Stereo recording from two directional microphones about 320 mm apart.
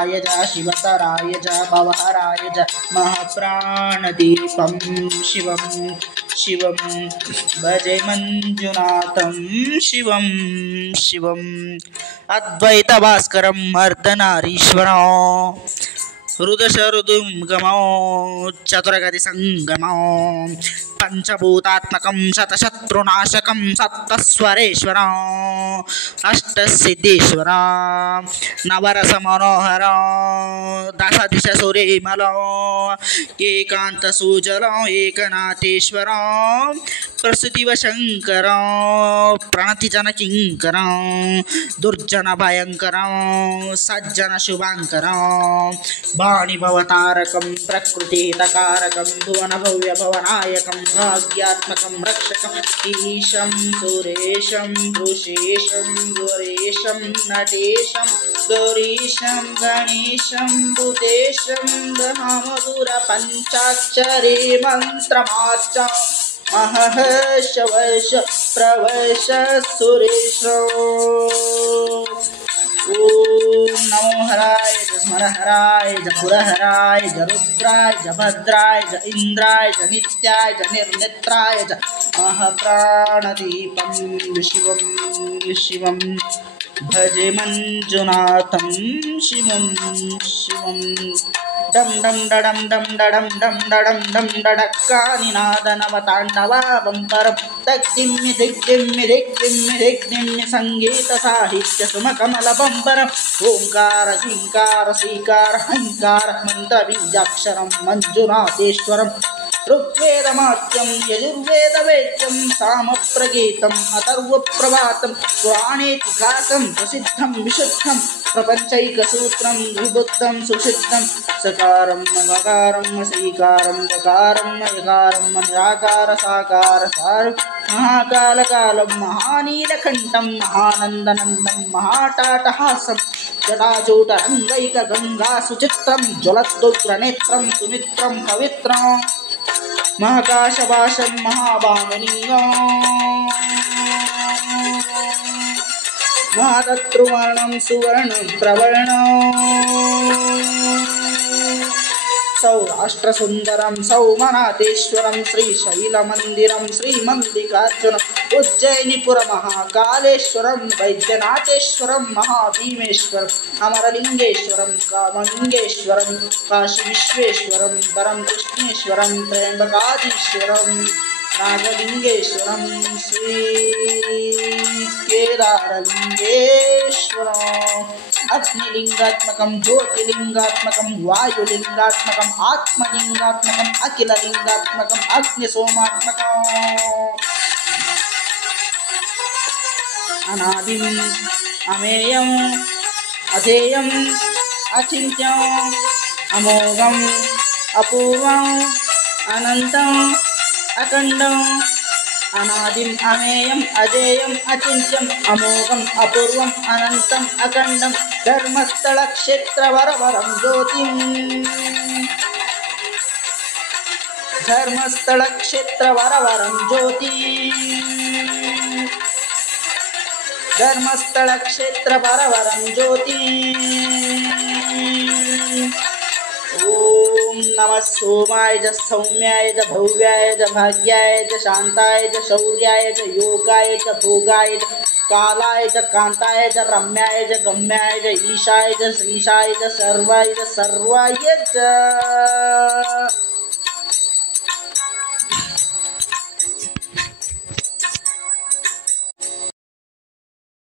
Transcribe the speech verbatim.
शिवतराय च भवहराय च महाप्राणदीपं शिवं शिवं भजे मंजुनाथं शिवं शिवं अद्वैत भास्करं अर्धनारीश्वरो हृदशरुदुंगमो चतुर्गति संगमो पंचभूतात्मकं शतशत्रुनाशकं सप्तस्वरेश्वर अष्टसिद्धेश्वर नवरस मनोहर दश दिश सूर्यमल एकांत सुजल एकनाथेश्वर प्रसूतिव शंकर प्रणति जन किंकर दुर्जन भयंकर सज्जन शुभांकर वाणी भवतारकं प्रकृति हितकारकं भुवन भव्य भवनायकं भाग्यात्मकं रक्षकं ईशं सुरेशं ऋषेशं गुरेशं नटेशं गौरीशं गणेशं भूतेशं महामधुर पंचाक्षरी मंत्रमार्चा महर्ष वर्ष प्रवर्ष सुरेश ओम नमो हराय च स्मरहराय च पुरहराय च रुद्राय च भद्राय च इंद्राय च नित्याय च निर्नेत्राय च महाप्राणदीपं शिवं शिवं भजे मंजुनाथं शिवं शिवं डम डम डम डम डम डम डम डम डक्कानिनादनवताण्डवा बंपरं तक्तिम्मि दिग्दिम्मि दिग्दिम्मि दिग्दिम्मि संगीत साहित्य सुमकमल बंपरं ओंकार कींकार सीकार हंकार मंत्र बीजाक्षरं मंजुनाथेश्वरं ऋग्वेदमात्यं यजुर्वेदवेद्यं सामप्रगीतम् अथर्वप्रभातं पुराणेतिहासं प्रसिद्धं विशुद्धं प्रपंचैकसूत्रं विबुद्धं सुसिद्धं सकारं मकारं सईकारं दकारं यकारं निराकार साकार सार महाकालकालं महानीलकण्ठं महानन्दनन्दं महाटाटहासं जटाजूटरङ्गैकगङ्गा सुचित्रं ज्वलद्दुग्रनेत्रं सुमित्रं पवित्रं महाकाशवासं महाभामनीयं महातत्रुवर्णं सुवर्णं प्रवर्णं सौराष्ट्रसुन्दरं सौमनाथेश्वरं श्रीशैलमन्दिरं श्रीमल्लिकार्जुनम् उज्जयिनीपुरमहाकालेश्वरं वैद्यनाथेश्वरं महाभीमेश्वरम् अमरलिङ्गेश्वरं कामलिङ्गेश्वरं काशीविश्वेश्वरं वरं कृष्णेश्वरं त्र्यम्बकाधीश्वरं नागलिङ्गेश्वरं श्रीकेदारलिङ्गेश्वरम् अग्निलिंगात्मकं ज्योतिलिंगात्मकं वायुलिंगात्मकं आत्मलिंगात्मकं अखिललिंगात्मकं अग्निसोमात्मकं अनादिं अमेयं अधेयं अचिन्त्यं अमोघं अपूर्वं अनन्तं अखण्डं अनादिं अमेयं अजेयं अचिन्त्यं अमोघं अपूर्वं अनन्तं अखण्डं धर्मस्थल क्षेत्रवरवरं ज्योतिं धर्मस्थल क्षेत्रवरवरं ज्योतिं धर्मस्थल क्षेत्रवरवरं ज्योतिं ओम नमः सोमाय च सौम्याय च भव्याय च भाग्याय च शांताय च शौर्याय च योगाय च भोगाय च कालाय च कांताय च रम्याय च गम्याय च ईशाय च श्रीशाय च सर्वाय च सर्वाय च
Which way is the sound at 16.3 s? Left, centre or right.
Right.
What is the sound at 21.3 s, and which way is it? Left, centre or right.
A man's voice, right.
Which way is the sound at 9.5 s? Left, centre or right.
Centre.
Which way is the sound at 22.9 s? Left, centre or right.
Right.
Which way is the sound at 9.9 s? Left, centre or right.
Right.